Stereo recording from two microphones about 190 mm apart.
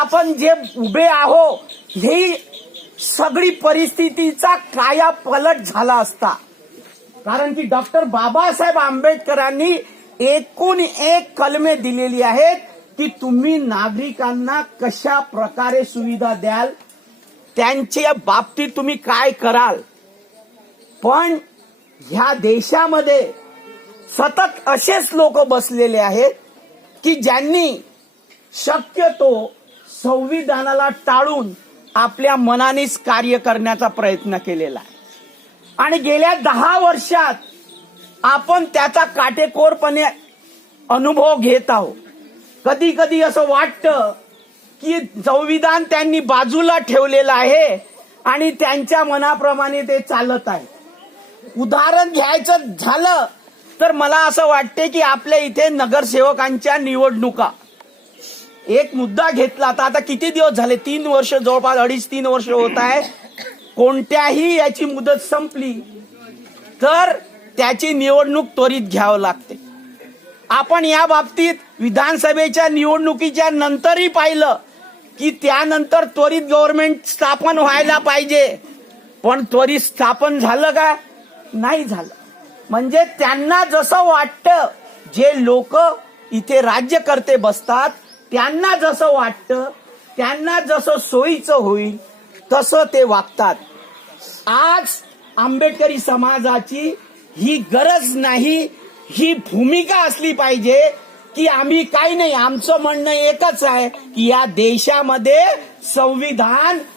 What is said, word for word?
आपण जे उभे आहो ही सगळी परिस्थितीचा कायापालट झाला असता, कारण की डॉक्टर बाबासाहेब आंबेडकरांनी एकूण एक कलमे दिलेली आहेत की तुम्ही नागरिकांना कशा प्रकारे सुविधा द्याल, त्यांच्या बाबतीत तुम्ही काय कराल. पण ह्या देशामध्ये सतत असेच लोक बसलेले आहेत की ज्यांनी शक्यतो संविधानाला टाळून आपल्या मनानेच कार्य करण्याचा प्रयत्न केलेला आहे. आणि गेल्या दहा वर्षात आपण त्याचा काटेकोरपणे अनुभव घेत आहोत. कधी कधी असं वाटतं की संविधान त्यांनी बाजूला ठेवलेलं आहे आणि त्यांच्या मनाप्रमाणे ते चालत आहे. उदाहरण घ्यायचं झालं तर मला असं वाटते की आपल्या इथे नगरसेवकांच्या निवडणुका एक मुद्दा घेतला तर आता किती दिवस झाले, तीन वर्ष जवळपास अडीच तीन वर्ष होत आहे. कोणत्याही याची मुदत संपली तर त्याची निवडणूक त्वरित घ्यावं लागते. आपण या बाबतीत विधानसभेच्या निवडणुकीच्या नंतरही पाहिलं की त्यानंतर त्वरित गव्हर्नमेंट स्थापन व्हायला पाहिजे, पण त्वरित स्थापन झालं का, नाही झालं. म्हणजे त्यांना जसं वाटतं, जे लोक इथे राज्यकर्ते बसतात त्यांना जसं वाटतं, त्यांना जसं सोयीचं होईल तसं ते वागतात. आज आंबेडकरी समाजाची ही गरज नाही, ही भूमिका असली पाहिजे की आम्ही काही नाही, आमचं म्हणणं एकच आहे की या देशामध्ये संविधान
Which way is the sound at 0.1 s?
10° right (ahead or behind).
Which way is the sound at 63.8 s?
Centre (ahead or behind).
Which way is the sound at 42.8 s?
Centre (ahead or behind).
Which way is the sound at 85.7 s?
Centre (ahead or behind).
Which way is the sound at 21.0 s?
15° left (ahead or behind).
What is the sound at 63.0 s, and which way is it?
Cough, 60° right (ahead or behind).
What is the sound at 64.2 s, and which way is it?
A man's voice, centre (ahead or behind).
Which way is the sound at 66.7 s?
Centre (ahead or behind).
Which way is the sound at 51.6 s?
20° left (ahead or behind).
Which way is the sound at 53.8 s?
5° left (ahead or behind).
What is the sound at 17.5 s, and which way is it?
Speech, centre (ahead or behind).